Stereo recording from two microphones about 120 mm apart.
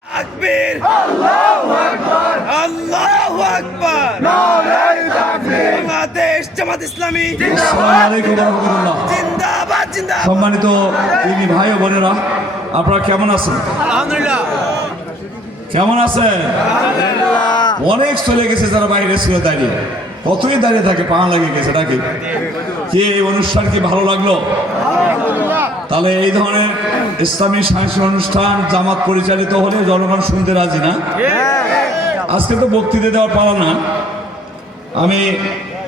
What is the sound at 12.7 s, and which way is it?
A man's voice, 60° right (ahead or behind).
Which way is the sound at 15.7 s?
45° right (ahead or behind).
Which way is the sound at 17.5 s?
40° left (ahead or behind).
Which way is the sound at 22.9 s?
50° right (ahead or behind).